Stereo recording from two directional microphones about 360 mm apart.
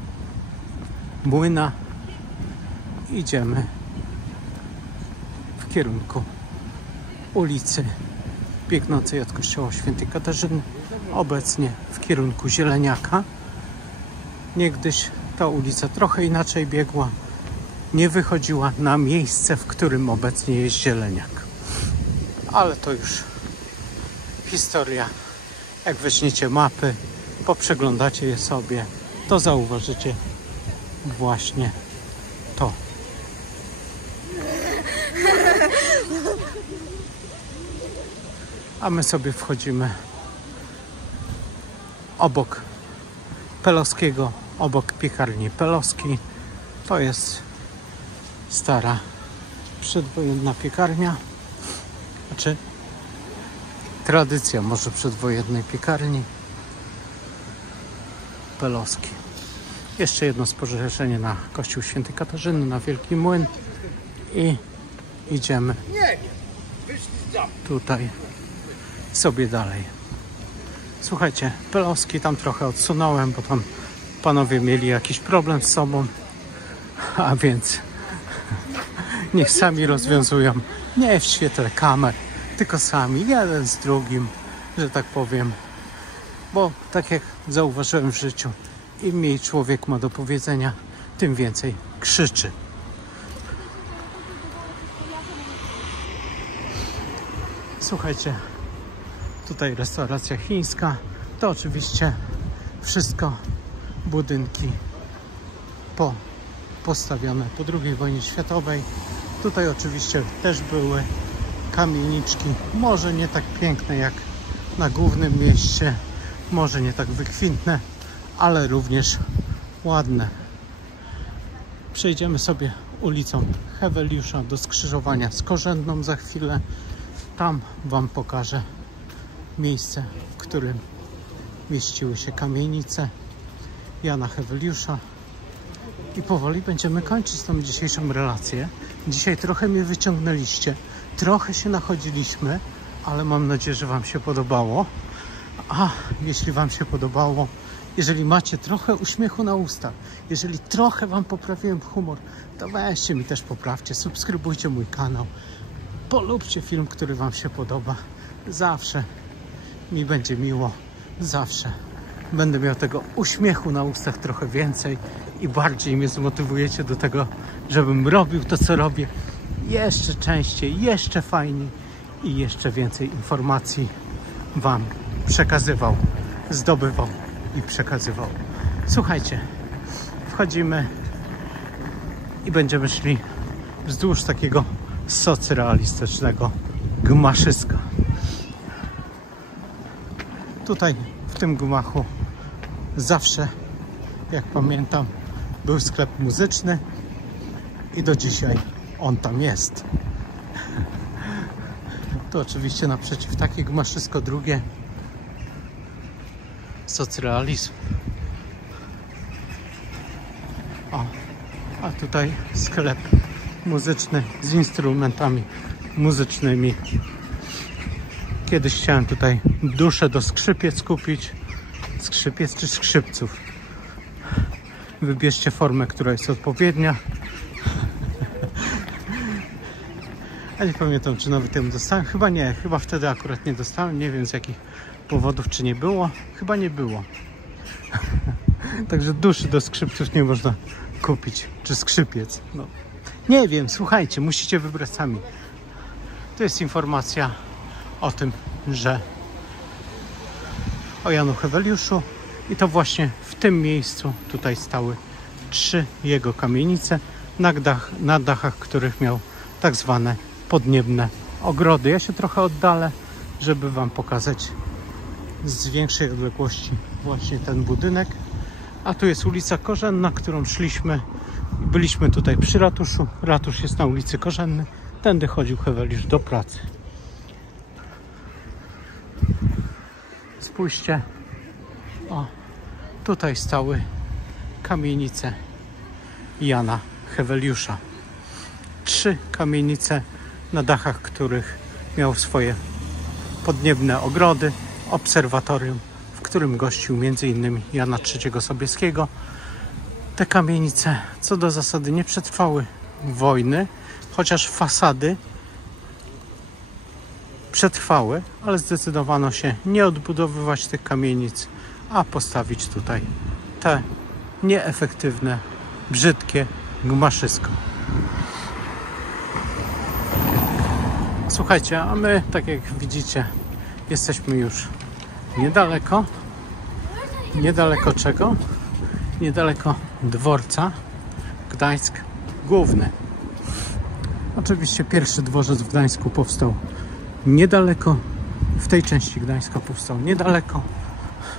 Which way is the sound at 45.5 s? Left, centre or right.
Centre.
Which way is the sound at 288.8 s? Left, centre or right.
Centre.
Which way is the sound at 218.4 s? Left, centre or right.
Centre.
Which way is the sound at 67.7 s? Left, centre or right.
Centre.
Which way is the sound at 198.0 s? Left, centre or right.
Centre.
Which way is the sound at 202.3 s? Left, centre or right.
Centre.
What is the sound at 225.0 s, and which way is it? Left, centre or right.
Speech, centre.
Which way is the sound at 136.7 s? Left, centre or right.
Centre.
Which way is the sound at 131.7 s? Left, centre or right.
Centre.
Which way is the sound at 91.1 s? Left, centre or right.
Centre.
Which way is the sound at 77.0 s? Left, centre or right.
Centre.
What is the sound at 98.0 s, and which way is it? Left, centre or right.
Speech, centre.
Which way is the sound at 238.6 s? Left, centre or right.
Centre.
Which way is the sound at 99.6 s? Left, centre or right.
Centre.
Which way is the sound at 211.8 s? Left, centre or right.
Centre.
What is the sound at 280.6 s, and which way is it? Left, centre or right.
Speech, centre.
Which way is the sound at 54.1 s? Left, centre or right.
Centre.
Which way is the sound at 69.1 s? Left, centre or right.
Centre.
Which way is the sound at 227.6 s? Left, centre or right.
Centre.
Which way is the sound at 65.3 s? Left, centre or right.
Centre.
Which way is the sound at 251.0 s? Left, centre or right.
Centre.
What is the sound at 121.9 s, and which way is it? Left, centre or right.
Speech, centre.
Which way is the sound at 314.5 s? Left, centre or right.
Centre.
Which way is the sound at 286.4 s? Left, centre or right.
Centre.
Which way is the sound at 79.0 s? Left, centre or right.
Centre.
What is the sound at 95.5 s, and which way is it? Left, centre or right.
Vehicle, centre.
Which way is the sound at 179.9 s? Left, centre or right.
Centre.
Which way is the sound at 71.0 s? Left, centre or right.
Centre.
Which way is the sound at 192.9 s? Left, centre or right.
Centre.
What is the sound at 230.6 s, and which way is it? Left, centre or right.
Speech, centre.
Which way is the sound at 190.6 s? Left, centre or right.
Centre.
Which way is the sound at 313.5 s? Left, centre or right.
Centre.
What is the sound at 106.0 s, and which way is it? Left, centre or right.
Speech, centre.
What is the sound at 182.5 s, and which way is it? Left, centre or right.
Speech, centre.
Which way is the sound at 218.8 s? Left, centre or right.
Centre.